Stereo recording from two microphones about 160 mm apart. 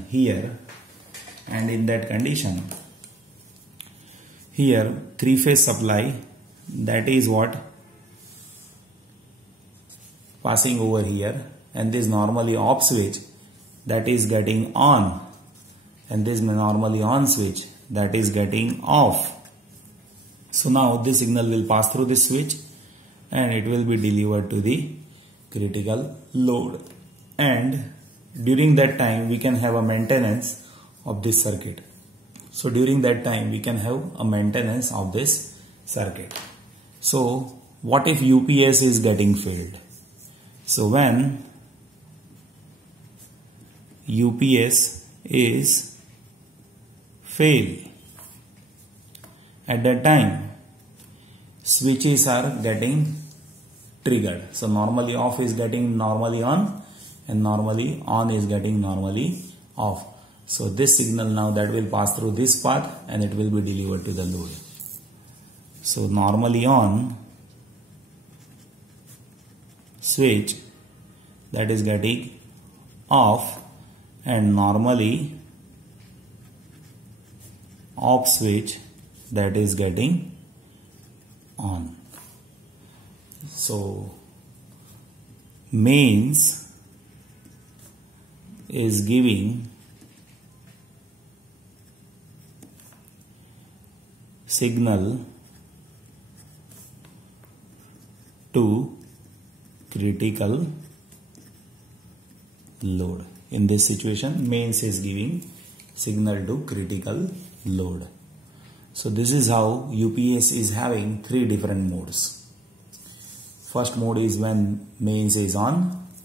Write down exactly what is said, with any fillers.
here, and in that condition here three phase supply, that is what passing over here, and this normally off switch that is getting on, and this normally on switch that is getting off. So now this signal will pass through this switch and it will be delivered to the critical load, and during that time we can have a maintenance of this circuit. So during that time we can have a maintenance of this circuit. So what if U P S is getting filled? So when U P S is failed, at that time switches are getting triggered. So normally off is getting normally on, and normally on is getting normally off. So this signal now that will pass through this path and it will be delivered to the load. So normally on switch that is getting off, and normally off switch that is getting on. So mains is giving signal to critical load. In this situation, mains is giving signal to critical load. So this is how U P S is having three different modes. First mode is when mains is on,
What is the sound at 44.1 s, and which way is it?
A man's voice, 50° right (ahead or behind).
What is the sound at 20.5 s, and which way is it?
A man's voice, 50° right (ahead or behind).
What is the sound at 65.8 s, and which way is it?
Speech, 50° right (ahead or behind).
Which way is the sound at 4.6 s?
55° right (ahead or behind).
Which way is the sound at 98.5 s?
50° right (ahead or behind).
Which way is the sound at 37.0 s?
40° right (ahead or behind).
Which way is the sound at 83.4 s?
35° right (ahead or behind).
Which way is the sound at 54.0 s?
30° right (ahead or behind).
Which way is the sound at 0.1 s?
55° right (ahead or behind).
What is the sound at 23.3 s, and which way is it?
A man's voice, 45° right (ahead or behind).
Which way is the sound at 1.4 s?
60° right (ahead or behind).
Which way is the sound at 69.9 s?
45° right (ahead or behind).